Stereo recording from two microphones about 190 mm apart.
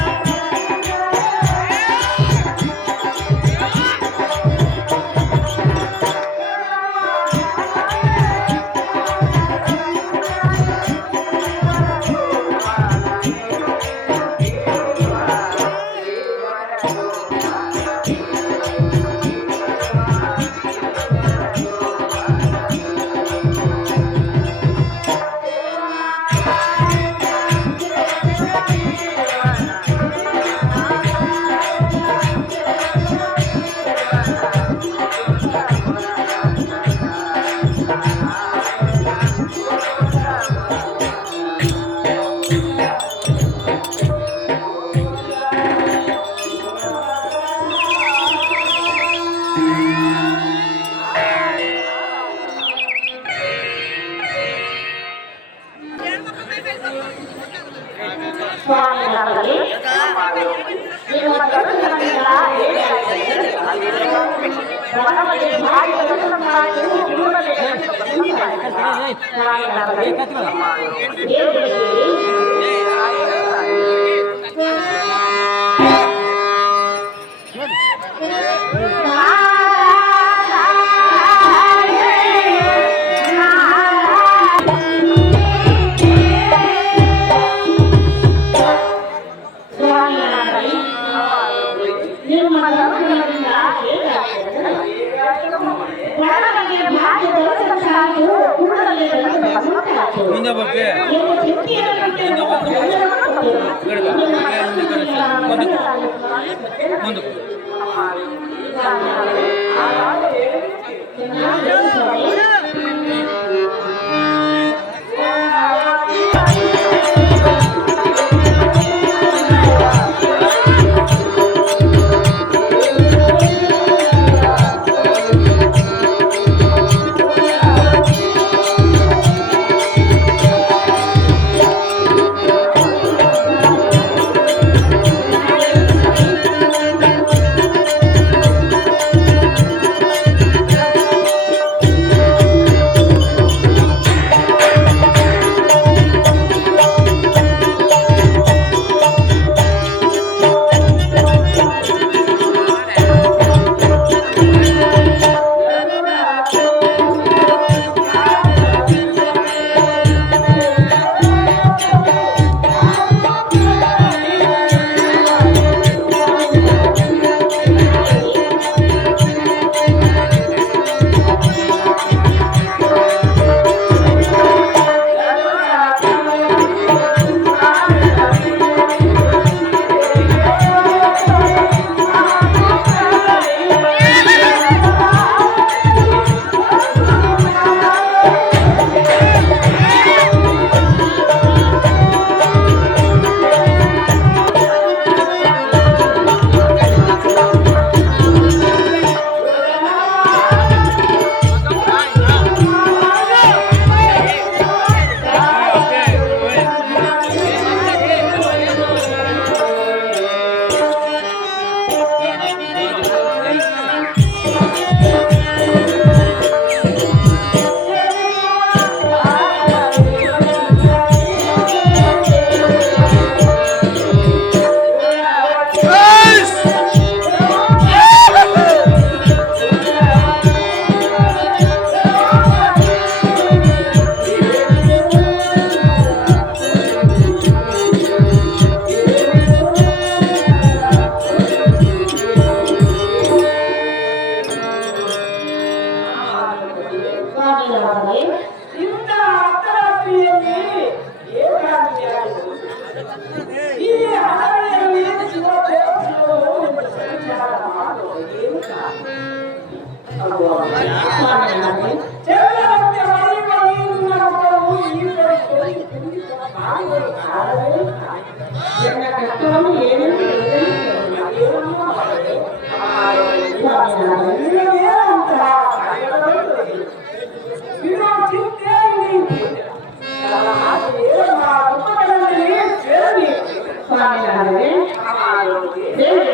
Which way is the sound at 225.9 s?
5° left (ahead or behind).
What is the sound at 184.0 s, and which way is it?
Music, 85° right.